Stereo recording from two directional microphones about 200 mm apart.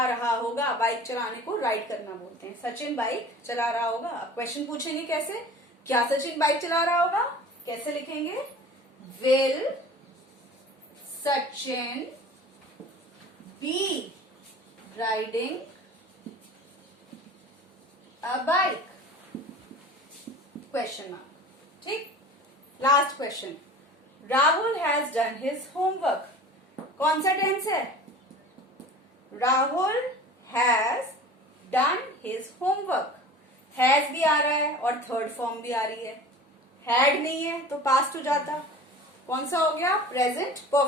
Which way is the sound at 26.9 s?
15° left (ahead or behind).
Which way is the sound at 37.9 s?
15° left (ahead or behind).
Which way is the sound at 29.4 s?
15° left (ahead or behind).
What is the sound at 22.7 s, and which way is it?
A woman's voice, 20° left (ahead or behind).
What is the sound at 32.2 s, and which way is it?
A woman's voice, 10° left (ahead or behind).